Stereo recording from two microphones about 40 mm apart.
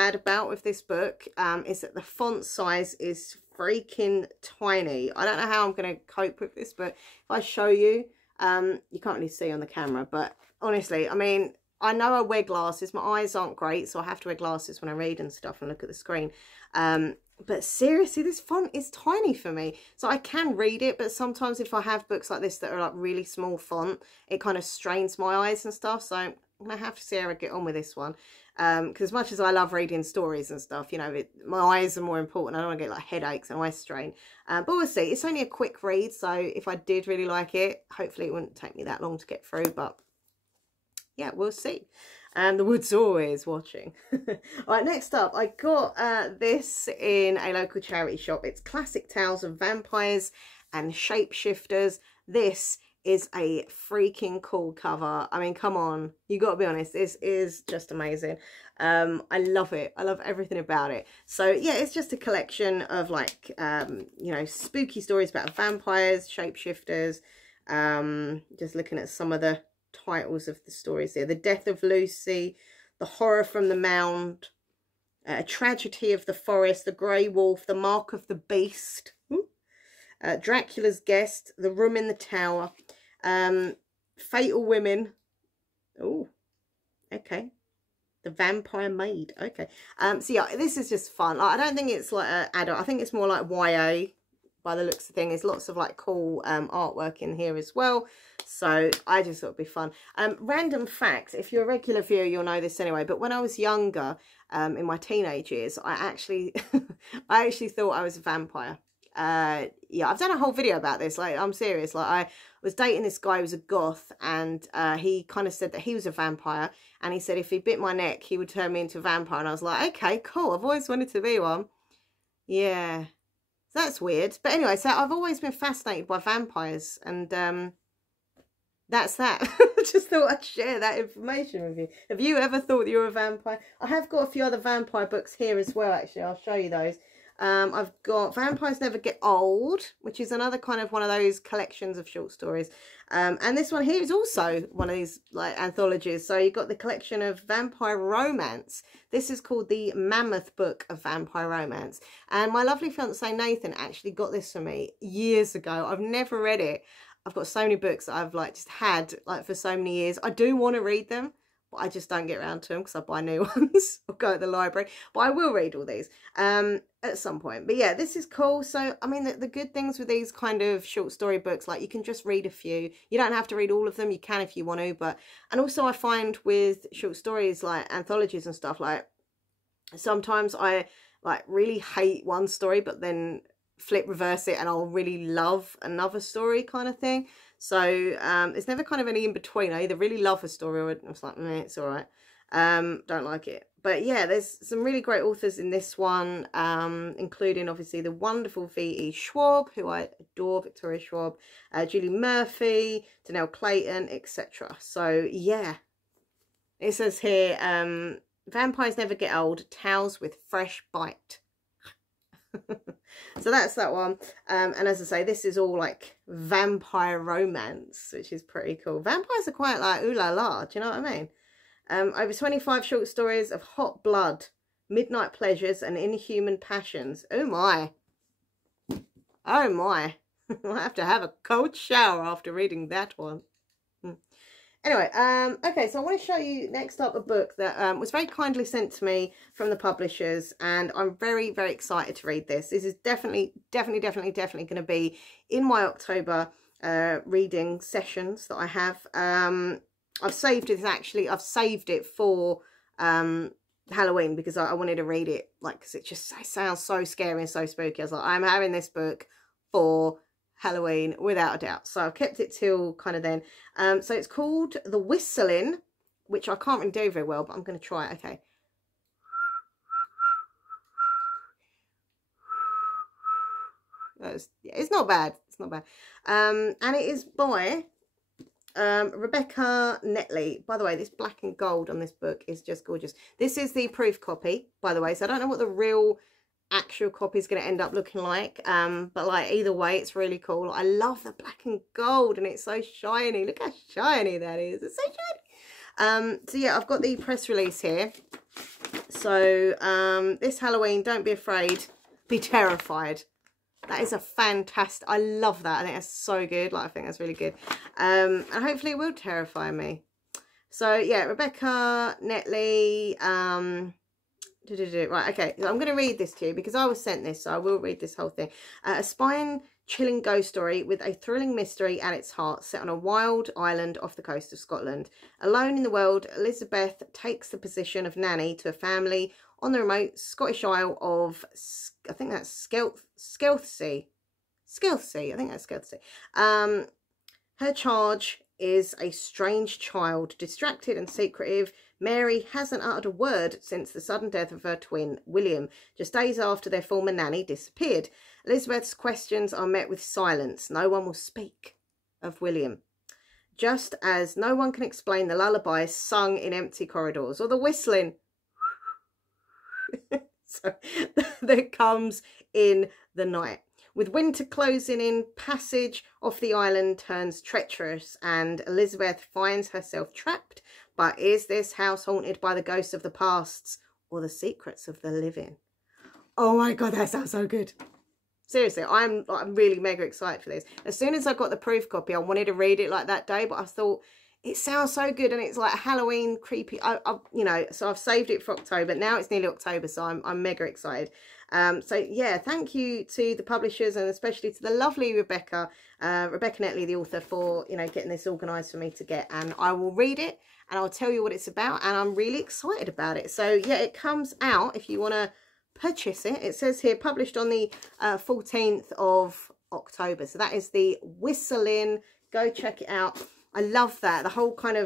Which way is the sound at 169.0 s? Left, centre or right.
Centre.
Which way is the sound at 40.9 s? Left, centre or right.
Centre.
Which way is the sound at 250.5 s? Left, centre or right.
Centre.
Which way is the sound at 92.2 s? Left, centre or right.
Centre.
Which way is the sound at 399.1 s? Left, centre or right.
Left.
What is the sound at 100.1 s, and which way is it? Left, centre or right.
Speech, centre.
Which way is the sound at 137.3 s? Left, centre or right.
Left.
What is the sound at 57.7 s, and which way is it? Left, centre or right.
Speech, centre.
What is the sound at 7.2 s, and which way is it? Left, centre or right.
Speech, left.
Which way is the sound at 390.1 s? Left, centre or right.
Centre.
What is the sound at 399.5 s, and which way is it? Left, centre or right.
Speech, centre.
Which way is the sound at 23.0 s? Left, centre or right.
Centre.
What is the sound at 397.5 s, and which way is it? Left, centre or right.
Speech, left.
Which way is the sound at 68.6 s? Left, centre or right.
Centre.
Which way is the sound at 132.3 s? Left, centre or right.
Centre.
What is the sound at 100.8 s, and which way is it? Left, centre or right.
Speech, right.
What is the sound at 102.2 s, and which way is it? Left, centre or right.
Speech, right.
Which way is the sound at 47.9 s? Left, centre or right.
Centre.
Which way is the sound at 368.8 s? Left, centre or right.
Left.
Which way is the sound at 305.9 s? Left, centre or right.
Centre.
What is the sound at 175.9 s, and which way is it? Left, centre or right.
Speech, centre.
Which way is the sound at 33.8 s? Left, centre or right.
Left.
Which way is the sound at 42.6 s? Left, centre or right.
Centre.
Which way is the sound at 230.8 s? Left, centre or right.
Centre.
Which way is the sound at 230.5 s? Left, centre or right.
Left.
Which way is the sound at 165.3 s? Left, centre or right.
Left.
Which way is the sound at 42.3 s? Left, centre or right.
Right.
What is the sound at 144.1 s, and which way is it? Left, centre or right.
Speech, centre.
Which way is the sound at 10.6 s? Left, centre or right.
Centre.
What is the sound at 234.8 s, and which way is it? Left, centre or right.
Speech, left.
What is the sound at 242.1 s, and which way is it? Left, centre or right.
A woman's voice, centre.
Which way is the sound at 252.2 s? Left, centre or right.
Centre.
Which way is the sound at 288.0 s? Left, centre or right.
Centre.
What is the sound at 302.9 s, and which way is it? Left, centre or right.
Speech, centre.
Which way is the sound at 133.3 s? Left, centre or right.
Left.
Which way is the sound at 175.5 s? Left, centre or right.
Centre.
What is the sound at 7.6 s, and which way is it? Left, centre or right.
Speech, left.